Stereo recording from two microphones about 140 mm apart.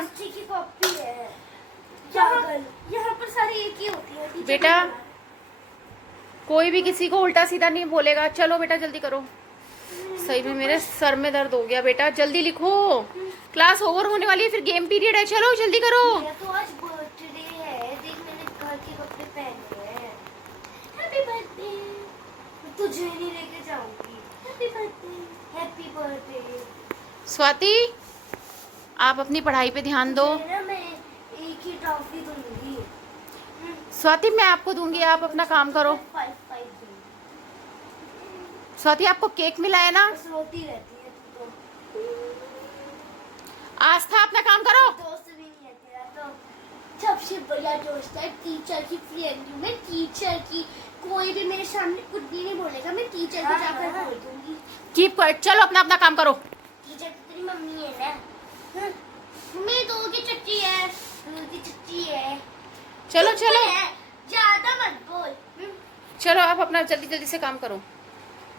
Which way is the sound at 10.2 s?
5° left (ahead or behind).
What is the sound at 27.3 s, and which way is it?
A woman's voice, 5° left (ahead or behind).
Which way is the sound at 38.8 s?
20° right (ahead or behind).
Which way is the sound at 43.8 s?
35° right (ahead or behind).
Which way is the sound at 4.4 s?
5° left (ahead or behind).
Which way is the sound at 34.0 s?
15° right (ahead or behind).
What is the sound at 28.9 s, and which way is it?
A woman's voice, 5° left (ahead or behind).